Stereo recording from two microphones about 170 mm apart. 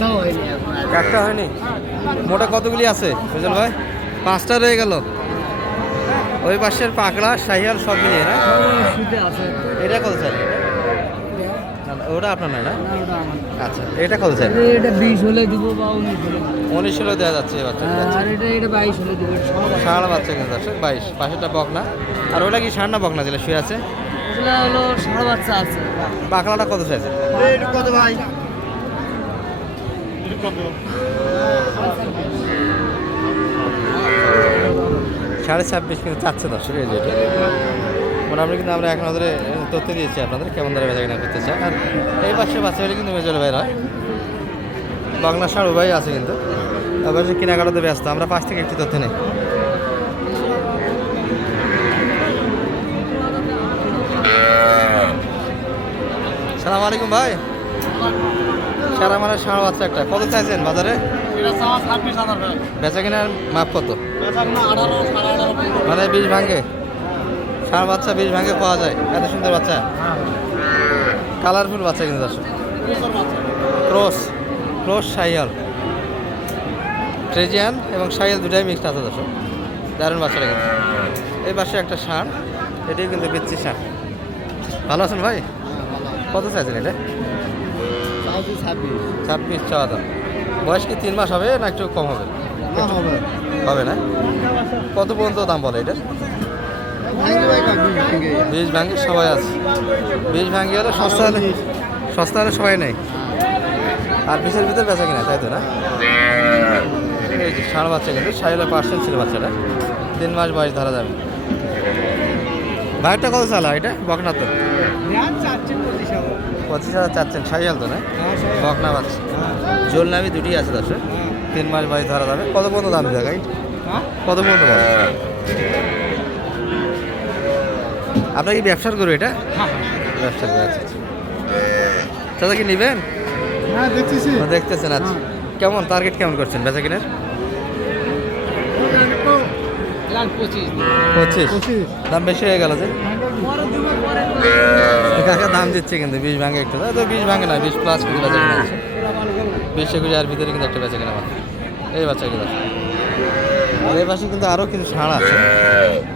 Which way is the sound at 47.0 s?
15° left (ahead or behind).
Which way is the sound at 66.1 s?
5° left (ahead or behind).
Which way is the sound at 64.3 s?
25° left (ahead or behind).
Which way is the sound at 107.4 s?
5° left (ahead or behind).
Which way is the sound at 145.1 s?
25° left (ahead or behind).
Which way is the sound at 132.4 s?
10° left (ahead or behind).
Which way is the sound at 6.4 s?
10° left (ahead or behind).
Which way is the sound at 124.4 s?
25° right (ahead or behind).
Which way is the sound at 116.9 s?
10° left (ahead or behind).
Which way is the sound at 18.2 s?
30° right (ahead or behind).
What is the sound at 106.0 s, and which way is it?
Cattle, 5° left (ahead or behind).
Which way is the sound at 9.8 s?
Centre (ahead or behind).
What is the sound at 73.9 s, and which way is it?
Speech, 10° left (ahead or behind).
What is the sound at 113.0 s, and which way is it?
Speech, 15° left (ahead or behind).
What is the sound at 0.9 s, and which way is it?
Speech, 10° left (ahead or behind).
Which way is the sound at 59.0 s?
10° left (ahead or behind).